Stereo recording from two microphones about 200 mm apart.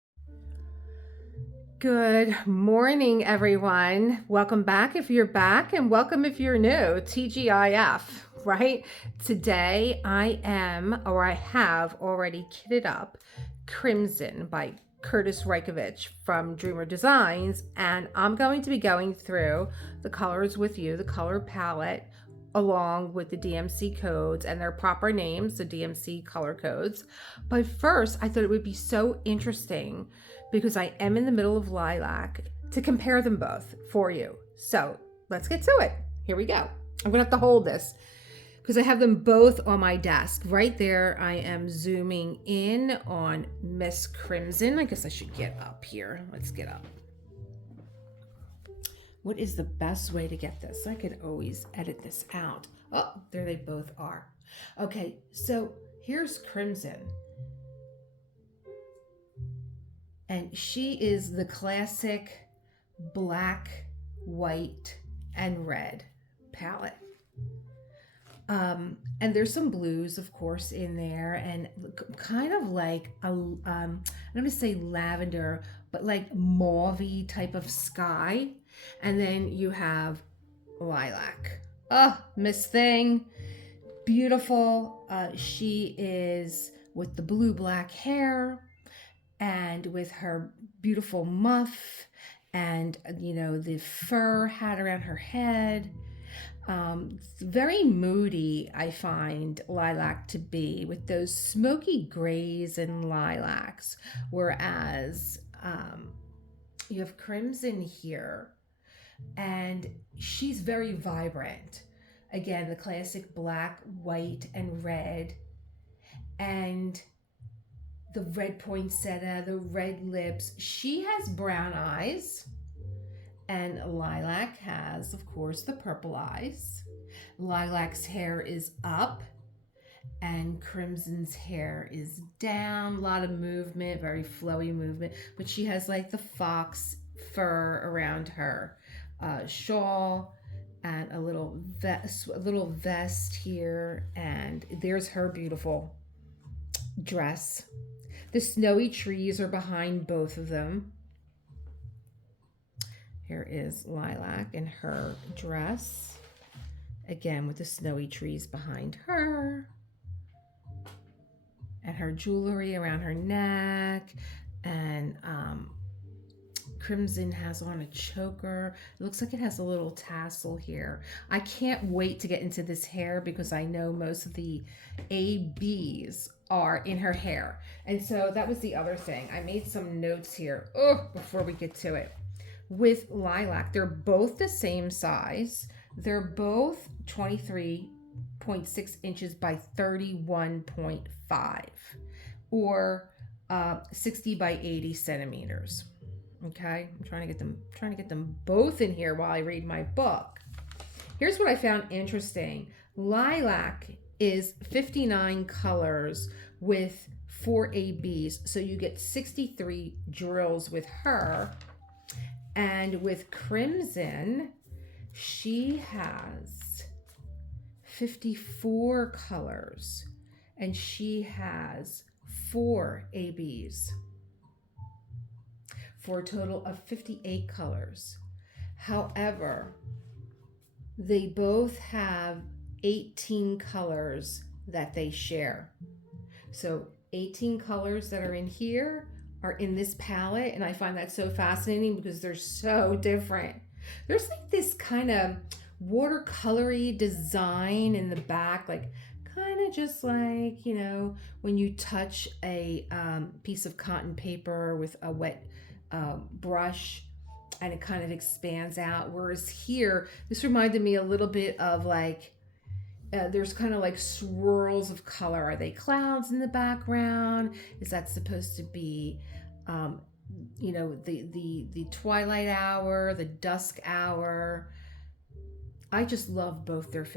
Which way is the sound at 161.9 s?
50° left (ahead or behind).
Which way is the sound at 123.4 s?
40° left (ahead or behind).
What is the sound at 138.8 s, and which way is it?
Speech, 50° left (ahead or behind).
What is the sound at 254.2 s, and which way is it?
A woman's voice, 45° left (ahead or behind).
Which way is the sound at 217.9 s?
45° left (ahead or behind).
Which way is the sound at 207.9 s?
45° left (ahead or behind).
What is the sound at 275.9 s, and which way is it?
Speech, 45° left (ahead or behind).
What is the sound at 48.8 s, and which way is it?
Speech, 35° left (ahead or behind).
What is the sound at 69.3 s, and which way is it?
Speech, 45° left (ahead or behind).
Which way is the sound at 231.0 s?
40° left (ahead or behind).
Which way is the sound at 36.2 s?
25° right (ahead or behind).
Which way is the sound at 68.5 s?
45° left (ahead or behind).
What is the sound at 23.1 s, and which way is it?
Speech, 10° right (ahead or behind).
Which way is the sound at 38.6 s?
45° right (ahead or behind).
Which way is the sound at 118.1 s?
45° left (ahead or behind).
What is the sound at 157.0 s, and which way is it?
Speech, 40° left (ahead or behind).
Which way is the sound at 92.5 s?
45° left (ahead or behind).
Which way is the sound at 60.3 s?
45° left (ahead or behind).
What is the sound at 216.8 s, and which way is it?
Music, 45° left (ahead or behind).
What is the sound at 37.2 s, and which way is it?
Speech, 15° right (ahead or behind).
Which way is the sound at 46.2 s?
50° right (ahead or behind).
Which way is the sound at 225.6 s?
45° left (ahead or behind).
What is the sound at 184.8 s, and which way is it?
A woman's voice, 45° left (ahead or behind).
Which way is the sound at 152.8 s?
45° left (ahead or behind).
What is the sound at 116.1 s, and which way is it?
Speech, 45° left (ahead or behind).